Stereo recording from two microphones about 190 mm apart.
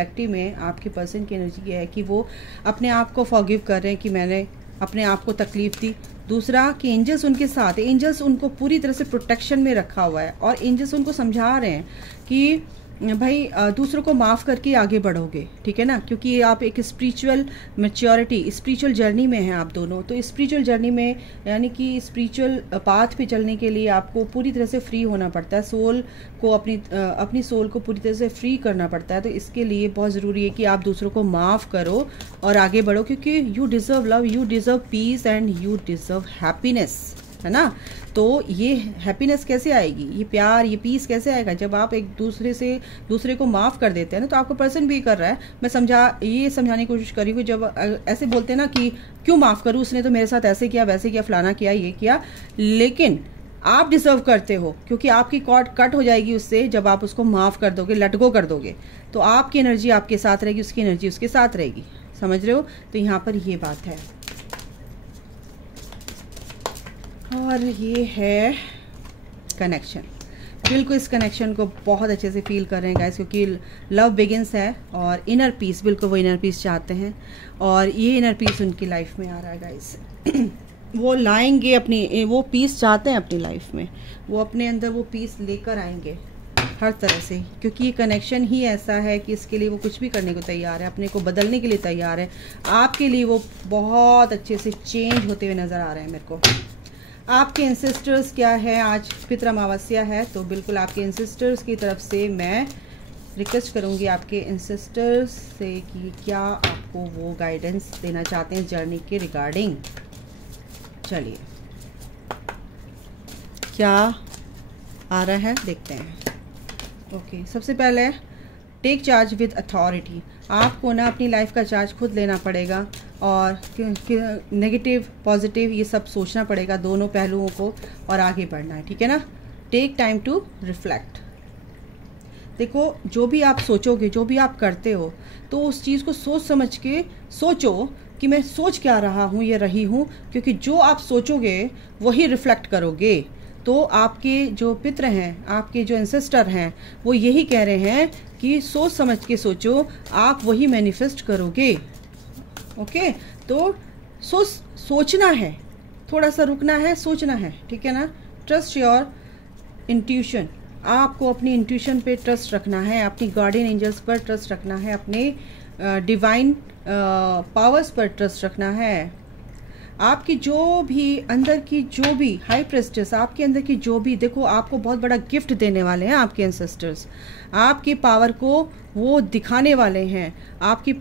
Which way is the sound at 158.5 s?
65° right (ahead or behind).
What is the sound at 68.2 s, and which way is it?
Speech, 60° right (ahead or behind).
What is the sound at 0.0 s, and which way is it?
Speech, 65° right (ahead or behind).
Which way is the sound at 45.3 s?
65° right (ahead or behind).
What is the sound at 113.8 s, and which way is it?
Speech, 40° right (ahead or behind).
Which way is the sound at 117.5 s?
65° right (ahead or behind).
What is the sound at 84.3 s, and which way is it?
Speech, 55° right (ahead or behind).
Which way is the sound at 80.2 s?
50° right (ahead or behind).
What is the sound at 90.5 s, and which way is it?
Speech, 65° right (ahead or behind).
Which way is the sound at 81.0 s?
40° right (ahead or behind).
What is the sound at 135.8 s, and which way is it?
A woman's voice, 65° right (ahead or behind).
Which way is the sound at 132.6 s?
65° right (ahead or behind).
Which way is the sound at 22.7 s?
60° right (ahead or behind).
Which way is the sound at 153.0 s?
65° right (ahead or behind).